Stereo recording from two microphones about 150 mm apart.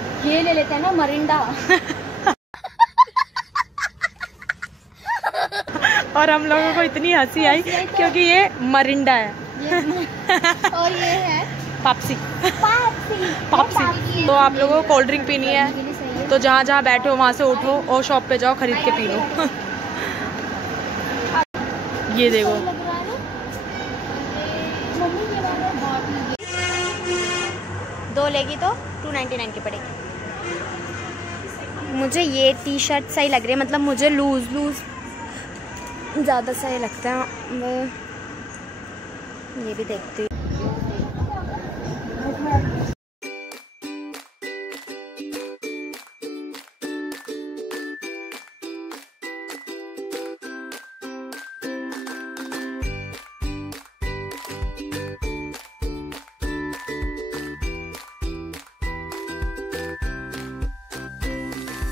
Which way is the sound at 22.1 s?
5° left (ahead or behind).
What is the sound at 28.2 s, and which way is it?
A woman's voice, 5° right (ahead or behind).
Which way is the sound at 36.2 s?
20° right (ahead or behind).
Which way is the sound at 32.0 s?
10° right (ahead or behind).